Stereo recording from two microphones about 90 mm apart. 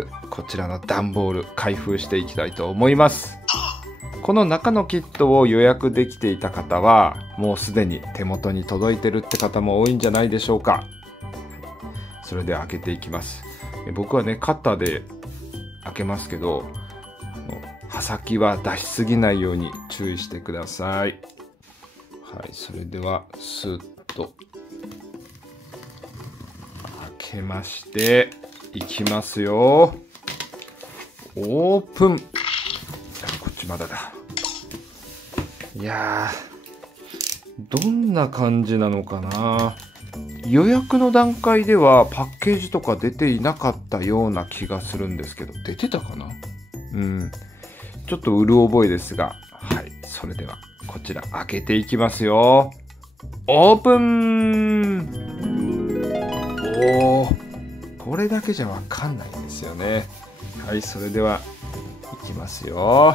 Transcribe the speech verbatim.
こちらの段ボール開封していきたいと思います。この中のキットを予約できていた方はもうすでに手元に届いてるって方も多いんじゃないでしょうか。それで開けていきます。僕はねカッターで開けますけど、刃先は出しすぎないように注意してください。はい、それではスッと開けましていきますよ。オープン。こっちまだだ。いやー、どんな感じなのかな。予約の段階ではパッケージとか出ていなかったような気がするんですけど、出てたかな。うん。ちょっとうる覚えですが、はい。それでは、こちら開けていきますよ。オープン。おー。これだけじゃわかんないんですよね。はい。それでは、いきますよ。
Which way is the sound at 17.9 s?
20° left (ahead or behind).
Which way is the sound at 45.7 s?
85° left.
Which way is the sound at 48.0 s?
25° left (ahead or behind).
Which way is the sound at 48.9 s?
25° left (ahead or behind).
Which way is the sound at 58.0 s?
25° left (ahead or behind).